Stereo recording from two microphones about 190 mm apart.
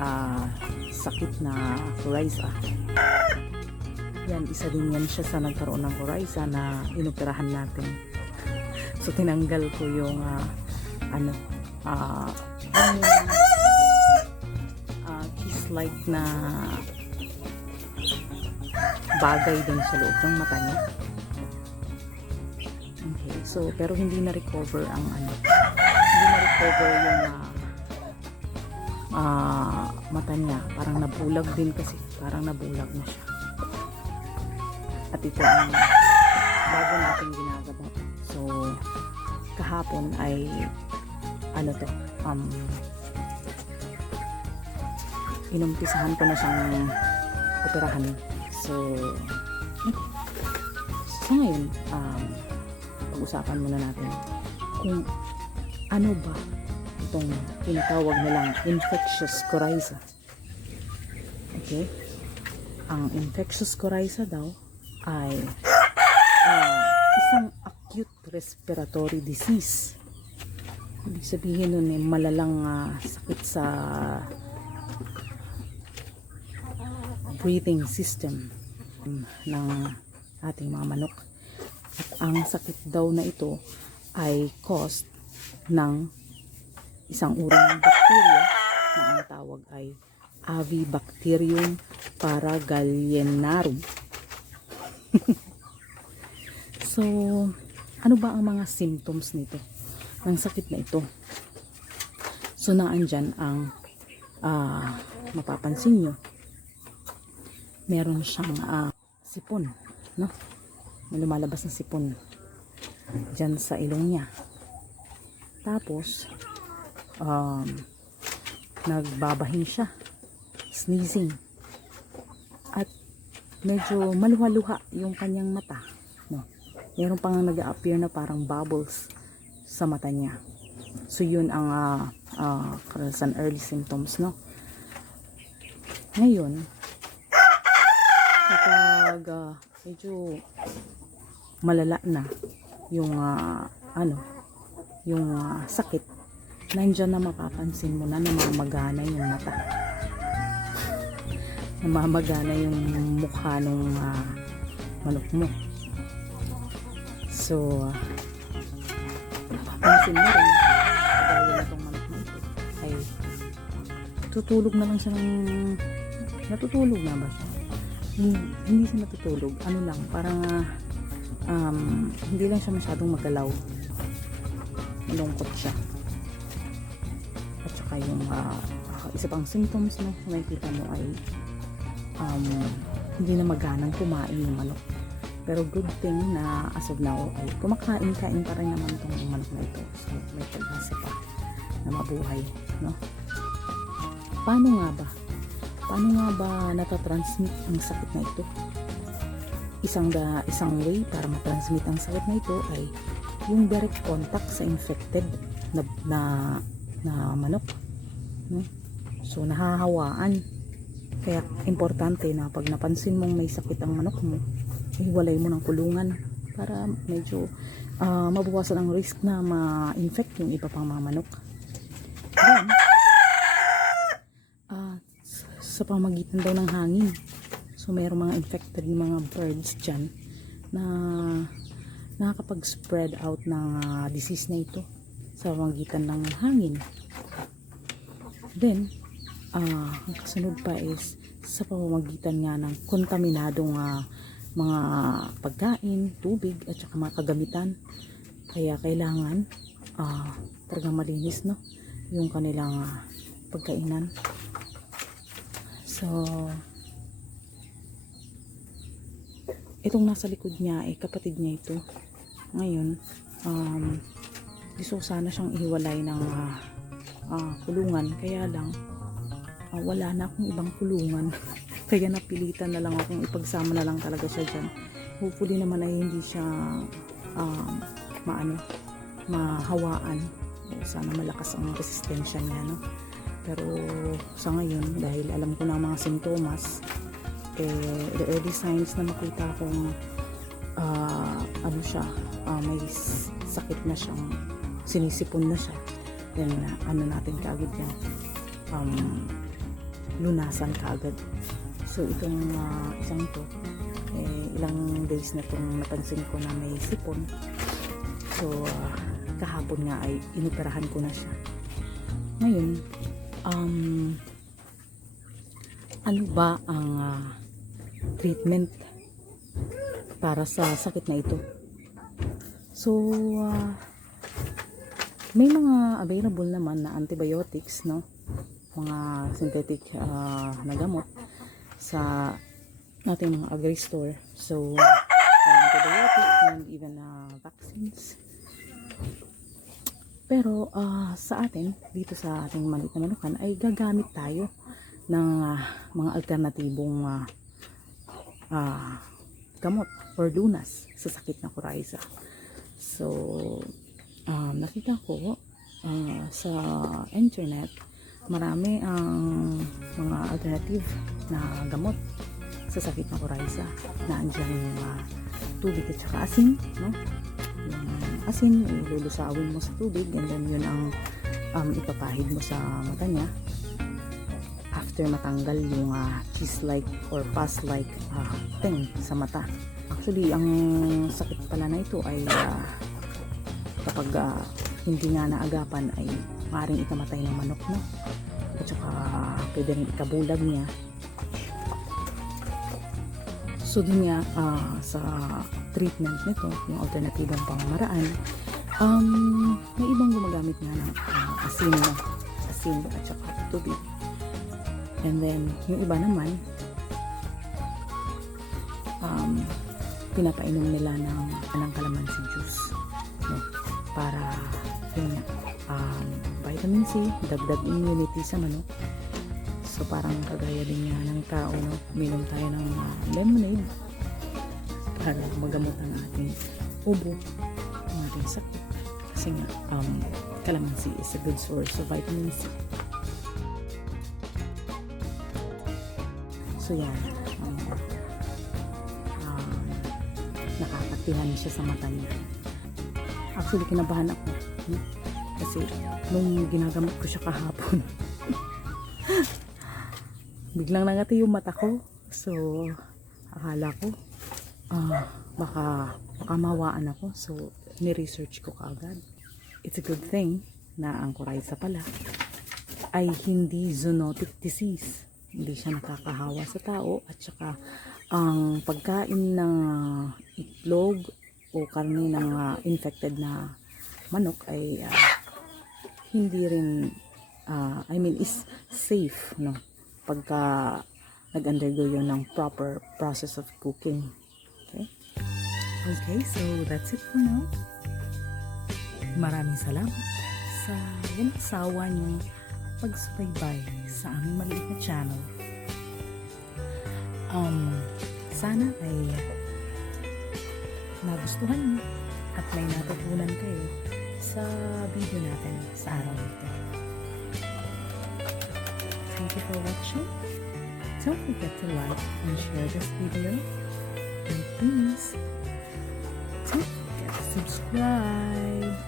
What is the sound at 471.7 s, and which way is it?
Speech, 20° right (ahead or behind).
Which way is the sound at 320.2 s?
25° right (ahead or behind).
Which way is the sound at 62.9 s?
15° right (ahead or behind).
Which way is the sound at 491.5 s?
10° left (ahead or behind).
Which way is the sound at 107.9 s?
25° right (ahead or behind).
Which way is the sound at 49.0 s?
Centre (ahead or behind).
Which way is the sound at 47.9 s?
Centre (ahead or behind).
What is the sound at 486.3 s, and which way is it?
Music, centre (ahead or behind).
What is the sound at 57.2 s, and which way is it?
Speech, centre (ahead or behind).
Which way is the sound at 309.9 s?
15° right (ahead or behind).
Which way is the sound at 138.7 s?
20° right (ahead or behind).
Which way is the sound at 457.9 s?
30° right (ahead or behind).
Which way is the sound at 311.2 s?
Centre (ahead or behind).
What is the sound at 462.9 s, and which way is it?
Speech, 15° right (ahead or behind).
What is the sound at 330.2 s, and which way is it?
Bird, 25° right (ahead or behind).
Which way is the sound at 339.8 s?
20° right (ahead or behind).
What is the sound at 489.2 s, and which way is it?
Speech, 10° left (ahead or behind).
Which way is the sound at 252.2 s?
20° right (ahead or behind).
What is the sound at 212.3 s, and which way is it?
Speech, 15° right (ahead or behind).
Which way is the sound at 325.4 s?
20° right (ahead or behind).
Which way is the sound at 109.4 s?
20° right (ahead or behind).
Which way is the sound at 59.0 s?
20° right (ahead or behind).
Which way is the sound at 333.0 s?
35° right (ahead or behind).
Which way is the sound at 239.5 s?
20° right (ahead or behind).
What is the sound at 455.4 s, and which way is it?
Speech, 15° right (ahead or behind).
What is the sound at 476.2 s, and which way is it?
Speech, 20° right (ahead or behind).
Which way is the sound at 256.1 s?
15° right (ahead or behind).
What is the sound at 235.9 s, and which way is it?
Speech, 25° right (ahead or behind).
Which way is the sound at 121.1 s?
15° right (ahead or behind).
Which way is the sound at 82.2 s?
20° right (ahead or behind).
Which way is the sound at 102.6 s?
20° right (ahead or behind).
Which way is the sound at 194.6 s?
Centre (ahead or behind).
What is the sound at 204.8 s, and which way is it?
Speech, 20° right (ahead or behind).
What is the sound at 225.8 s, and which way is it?
Speech, 20° right (ahead or behind).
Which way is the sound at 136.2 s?
20° right (ahead or behind).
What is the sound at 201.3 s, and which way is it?
Speech, centre (ahead or behind).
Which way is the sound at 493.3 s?
Centre (ahead or behind).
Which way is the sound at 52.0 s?
Centre (ahead or behind).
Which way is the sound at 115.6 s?
15° right (ahead or behind).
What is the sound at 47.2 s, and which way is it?
Chicken, centre (ahead or behind).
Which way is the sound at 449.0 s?
20° right (ahead or behind).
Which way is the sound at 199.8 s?
20° right (ahead or behind).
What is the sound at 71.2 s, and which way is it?
Speech, 20° right (ahead or behind).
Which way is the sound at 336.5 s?
25° right (ahead or behind).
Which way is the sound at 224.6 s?
20° right (ahead or behind).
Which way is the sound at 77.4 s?
20° right (ahead or behind).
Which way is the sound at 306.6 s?
Centre (ahead or behind).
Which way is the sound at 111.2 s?
20° right (ahead or behind).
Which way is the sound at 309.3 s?
15° right (ahead or behind).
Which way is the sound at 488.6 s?
Centre (ahead or behind).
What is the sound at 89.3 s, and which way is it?
Speech, 25° right (ahead or behind).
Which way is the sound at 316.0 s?
25° right (ahead or behind).